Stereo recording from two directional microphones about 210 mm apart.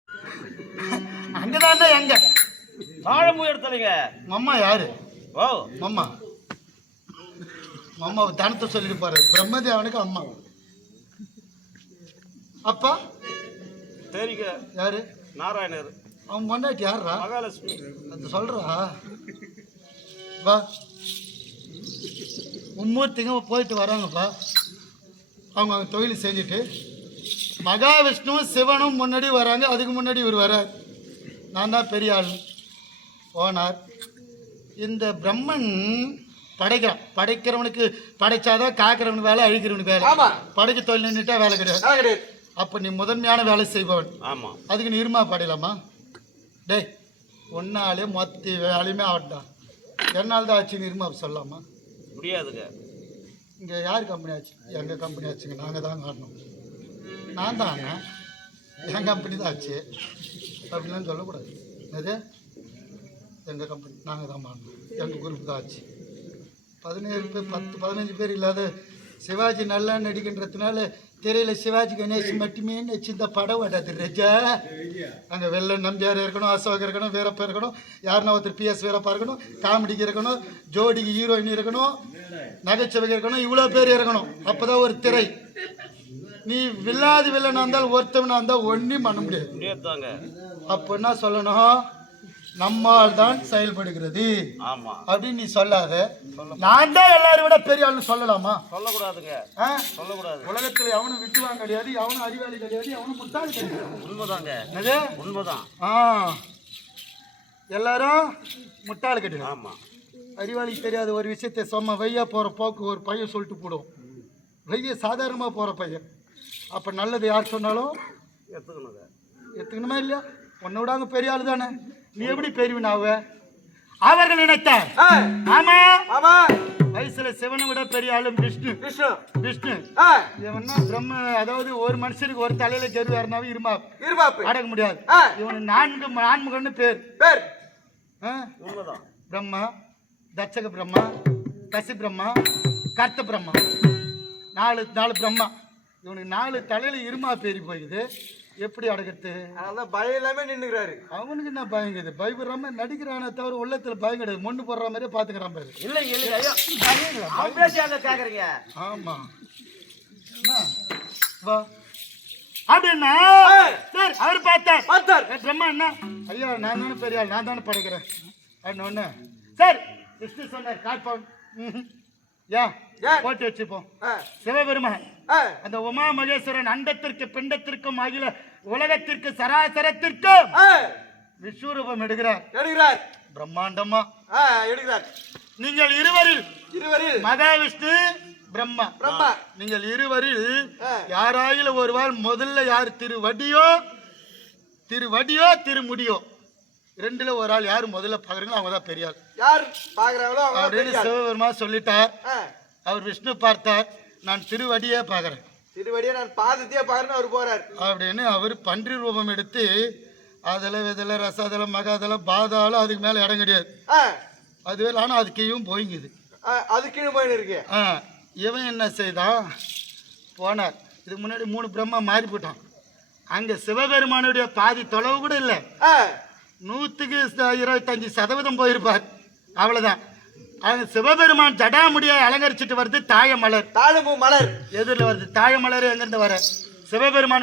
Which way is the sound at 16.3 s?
10° right (ahead or behind).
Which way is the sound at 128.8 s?
20° right (ahead or behind).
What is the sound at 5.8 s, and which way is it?
Speech, 10° right (ahead or behind).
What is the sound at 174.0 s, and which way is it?
Speech, 15° right (ahead or behind).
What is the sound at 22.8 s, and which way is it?
Speech, 15° right (ahead or behind).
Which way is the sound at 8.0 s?
10° right (ahead or behind).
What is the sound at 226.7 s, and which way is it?
A man's voice, 10° left (ahead or behind).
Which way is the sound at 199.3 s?
20° right (ahead or behind).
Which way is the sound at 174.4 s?
10° left (ahead or behind).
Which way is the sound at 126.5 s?
5° left (ahead or behind).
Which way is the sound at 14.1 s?
10° left (ahead or behind).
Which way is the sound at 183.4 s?
5° left (ahead or behind).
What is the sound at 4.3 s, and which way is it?
Speech, 10° right (ahead or behind).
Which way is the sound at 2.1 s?
Centre (ahead or behind).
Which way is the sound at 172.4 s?
5° left (ahead or behind).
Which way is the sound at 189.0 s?
15° right (ahead or behind).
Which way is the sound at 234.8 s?
5° left (ahead or behind).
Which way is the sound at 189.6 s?
10° left (ahead or behind).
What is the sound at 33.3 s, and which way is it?
A man's voice, 10° right (ahead or behind).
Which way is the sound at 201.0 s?
10° left (ahead or behind).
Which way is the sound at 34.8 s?
10° right (ahead or behind).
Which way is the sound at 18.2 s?
10° right (ahead or behind).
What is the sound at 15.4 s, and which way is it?
A man's voice, 10° left (ahead or behind).